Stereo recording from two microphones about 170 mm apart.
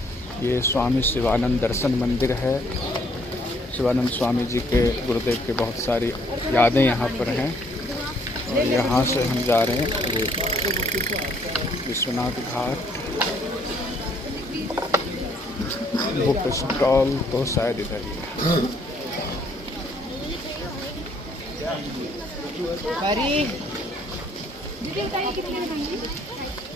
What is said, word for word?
ये स्वामी शिवानंद दर्शन मंदिर है। शिवानंद स्वामी जी के, गुरुदेव के बहुत सारी यादें यहाँ पर हैं और यहाँ से हम जा रहे हैं अभी विश्वनाथ घाट। बुक स्टॉल तो शायद इधर ही है।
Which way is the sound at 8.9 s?
10° left (ahead or behind).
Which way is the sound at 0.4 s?
15° left (ahead or behind).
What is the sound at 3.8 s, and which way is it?
Speech, 5° left (ahead or behind).